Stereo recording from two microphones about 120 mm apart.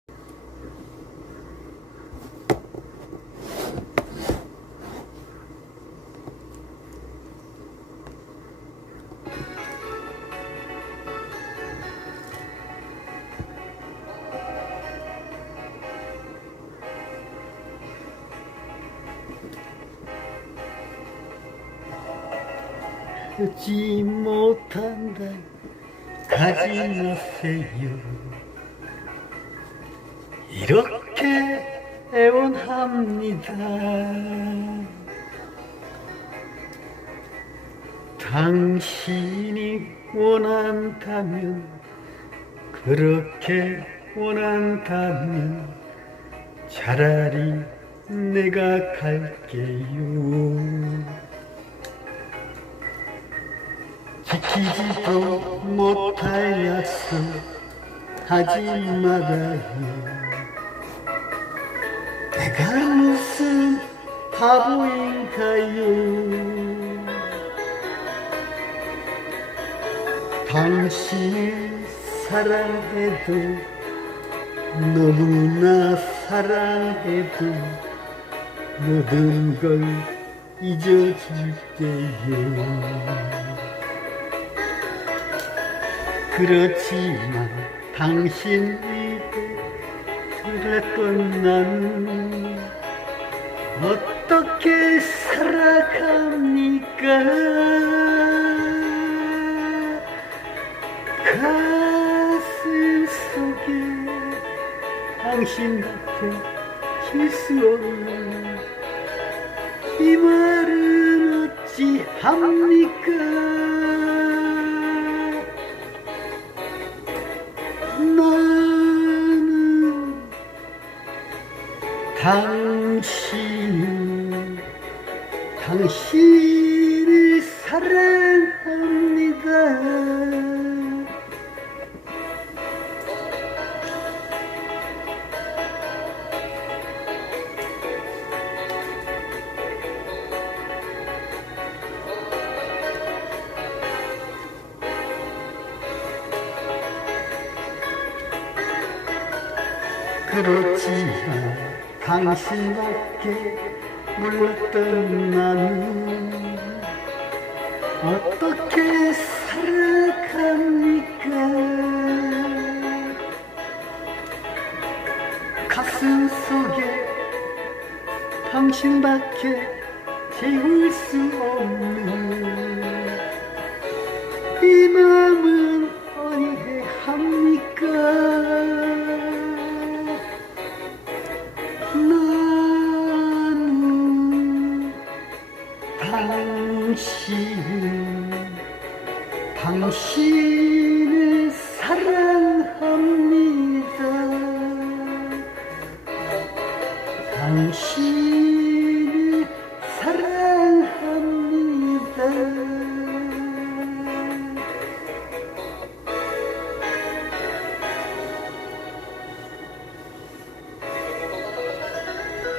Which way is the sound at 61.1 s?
30° left (ahead or behind).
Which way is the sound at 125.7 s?
Centre (ahead or behind).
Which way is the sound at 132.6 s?
40° left (ahead or behind).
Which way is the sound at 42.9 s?
5° right (ahead or behind).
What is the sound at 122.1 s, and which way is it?
Music, 5° right (ahead or behind).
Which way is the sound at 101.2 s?
5° right (ahead or behind).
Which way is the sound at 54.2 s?
10° right (ahead or behind).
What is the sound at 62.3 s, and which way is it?
Music, centre (ahead or behind).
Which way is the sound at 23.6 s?
Centre (ahead or behind).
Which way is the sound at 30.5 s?
Centre (ahead or behind).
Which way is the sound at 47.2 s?
Centre (ahead or behind).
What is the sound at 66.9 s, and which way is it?
Music, 50° left (ahead or behind).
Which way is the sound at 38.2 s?
Centre (ahead or behind).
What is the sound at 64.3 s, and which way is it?
Speech, centre (ahead or behind).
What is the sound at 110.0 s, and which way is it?
Music, 5° left (ahead or behind).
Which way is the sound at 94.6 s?
5° right (ahead or behind).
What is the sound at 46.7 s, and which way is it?
A man's voice, centre (ahead or behind).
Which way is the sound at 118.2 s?
Centre (ahead or behind).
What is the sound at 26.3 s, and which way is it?
A man's voice, 10° left (ahead or behind).